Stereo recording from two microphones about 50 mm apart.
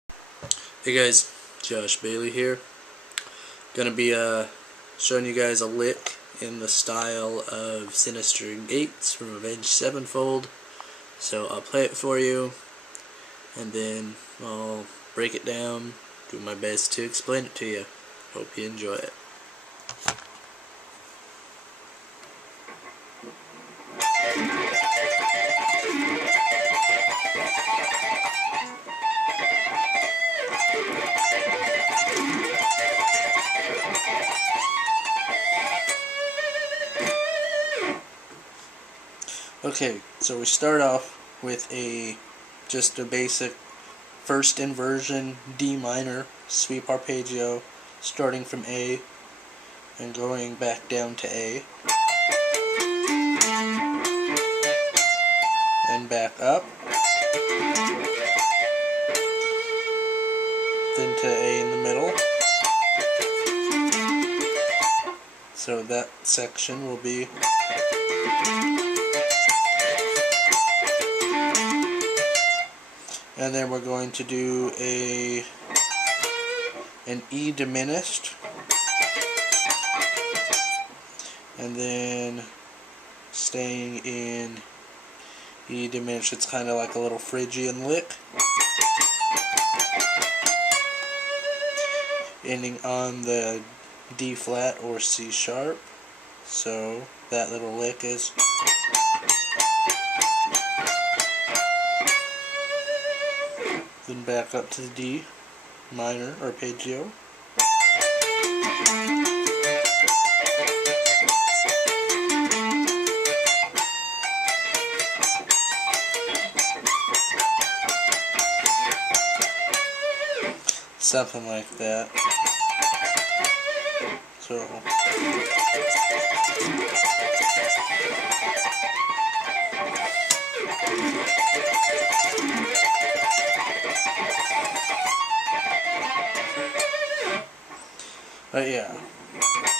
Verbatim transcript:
Hey guys, Josh Bailey here. Gonna be uh, showing you guys a lick in the style of Sinister Gates from Avenged Sevenfold. So I'll play it for you, and then I'll break it down, do my best to explain it to you. Hope you enjoy it. Okay, so we start off with a just a basic first inversion D minor sweep arpeggio, starting from A and going back down to A and back up, then to A in the middle. So that section will be and then we're going to do a an E diminished, and then staying in E diminished. It's kind of like a little Phrygian lick, ending on the D flat or C sharp. So that little lick is then back up to the D minor arpeggio, something like that. So But yeah,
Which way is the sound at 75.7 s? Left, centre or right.
Centre.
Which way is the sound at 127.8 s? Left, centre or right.
Centre.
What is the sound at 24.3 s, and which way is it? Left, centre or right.
Music, centre.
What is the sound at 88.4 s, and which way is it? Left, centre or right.
Music, centre.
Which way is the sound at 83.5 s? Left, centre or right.
Centre.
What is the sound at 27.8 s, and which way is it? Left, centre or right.
Music, centre.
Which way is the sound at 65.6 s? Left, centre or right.
Centre.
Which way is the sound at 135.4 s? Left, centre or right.
Right.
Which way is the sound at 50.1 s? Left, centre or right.
Centre.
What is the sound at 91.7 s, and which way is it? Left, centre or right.
Music, centre.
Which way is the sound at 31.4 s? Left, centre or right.
Right.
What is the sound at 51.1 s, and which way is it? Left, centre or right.
Music, centre.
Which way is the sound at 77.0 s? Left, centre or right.
Centre.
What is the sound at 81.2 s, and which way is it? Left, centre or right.
Speech, centre.